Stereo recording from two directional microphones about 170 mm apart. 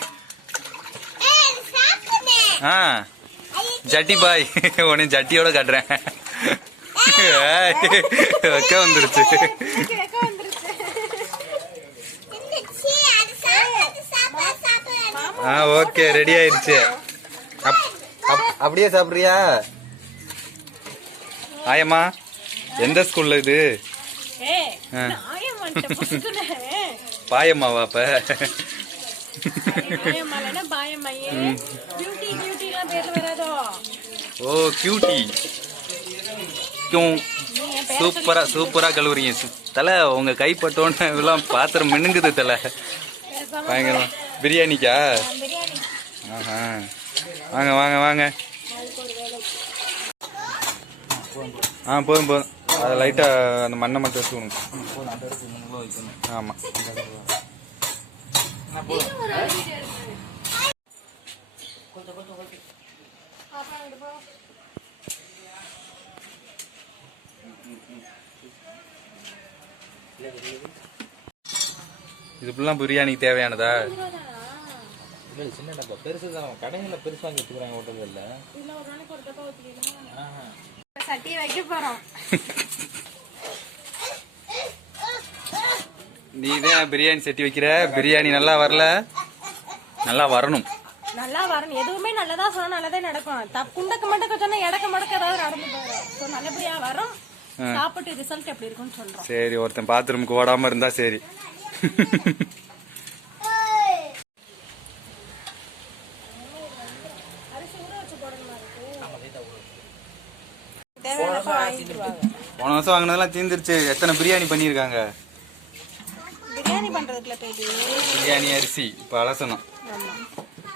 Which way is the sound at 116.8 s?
15° left (ahead or behind).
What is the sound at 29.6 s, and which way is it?
Speech, centre (ahead or behind).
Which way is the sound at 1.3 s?
40° left (ahead or behind).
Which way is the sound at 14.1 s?
55° left (ahead or behind).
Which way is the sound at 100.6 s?
15° left (ahead or behind).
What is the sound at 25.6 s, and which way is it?
Speech, centre (ahead or behind).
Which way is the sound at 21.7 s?
5° left (ahead or behind).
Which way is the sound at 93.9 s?
10° right (ahead or behind).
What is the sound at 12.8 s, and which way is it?
Child singing, 55° left (ahead or behind).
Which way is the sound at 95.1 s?
10° left (ahead or behind).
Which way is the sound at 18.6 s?
15° right (ahead or behind).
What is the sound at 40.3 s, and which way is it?
Speech, centre (ahead or behind).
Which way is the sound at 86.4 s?
5° right (ahead or behind).